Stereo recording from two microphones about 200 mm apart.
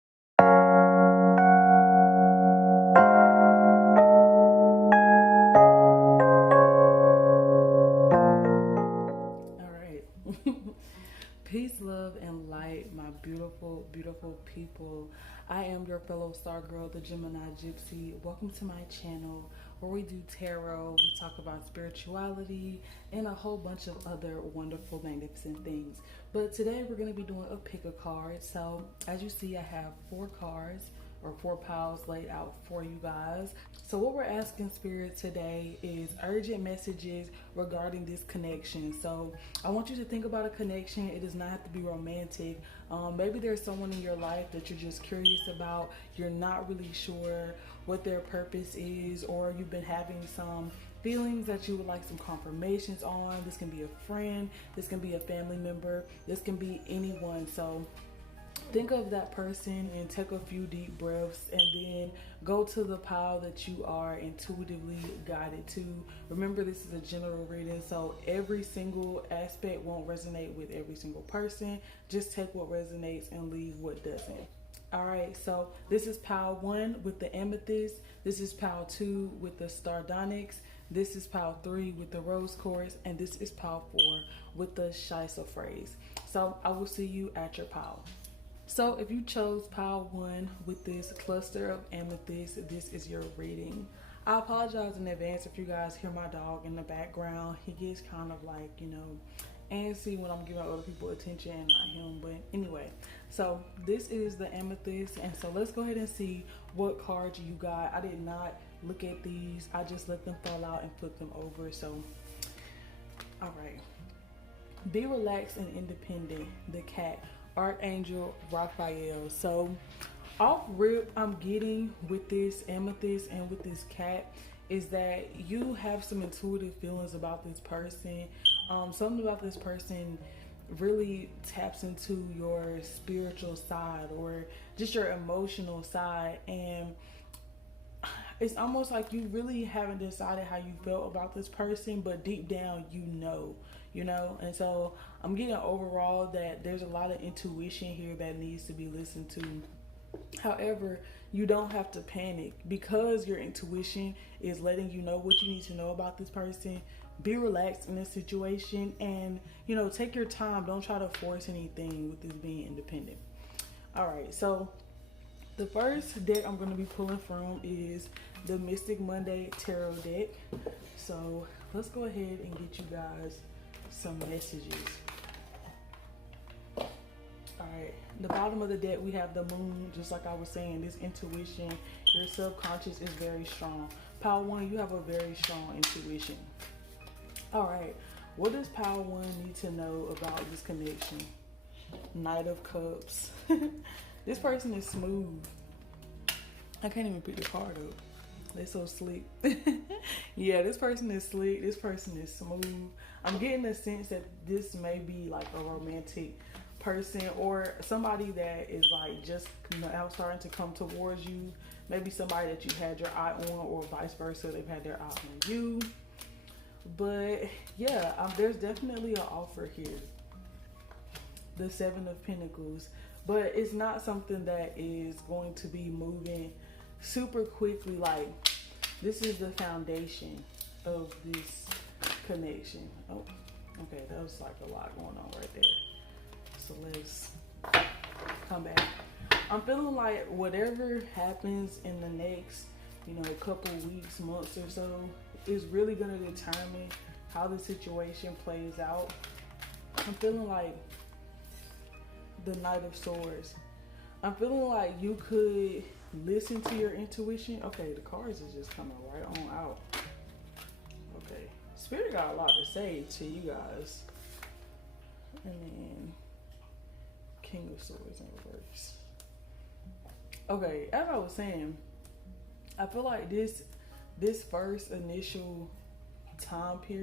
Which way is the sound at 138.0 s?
40° left (ahead or behind).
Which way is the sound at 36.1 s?
35° left (ahead or behind).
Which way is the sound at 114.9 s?
40° left (ahead or behind).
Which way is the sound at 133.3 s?
40° left (ahead or behind).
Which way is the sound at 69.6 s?
45° left (ahead or behind).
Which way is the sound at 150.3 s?
45° left (ahead or behind).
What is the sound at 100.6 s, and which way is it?
Speech, centre (ahead or behind).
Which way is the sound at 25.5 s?
45° left (ahead or behind).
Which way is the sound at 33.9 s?
50° left (ahead or behind).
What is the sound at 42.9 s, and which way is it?
Speech, 45° left (ahead or behind).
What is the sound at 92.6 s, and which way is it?
Speech, 45° left (ahead or behind).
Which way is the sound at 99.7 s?
45° left (ahead or behind).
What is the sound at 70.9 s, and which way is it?
A woman's voice, 45° left (ahead or behind).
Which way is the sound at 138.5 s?
45° left (ahead or behind).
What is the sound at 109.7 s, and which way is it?
Speech, 40° left (ahead or behind).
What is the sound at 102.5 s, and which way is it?
Speech, 45° left (ahead or behind).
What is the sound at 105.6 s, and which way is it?
Speech, 40° left (ahead or behind).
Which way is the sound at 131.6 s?
45° left (ahead or behind).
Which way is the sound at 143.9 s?
45° left (ahead or behind).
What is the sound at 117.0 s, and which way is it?
Speech, 40° left (ahead or behind).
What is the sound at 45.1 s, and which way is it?
Speech, 45° left (ahead or behind).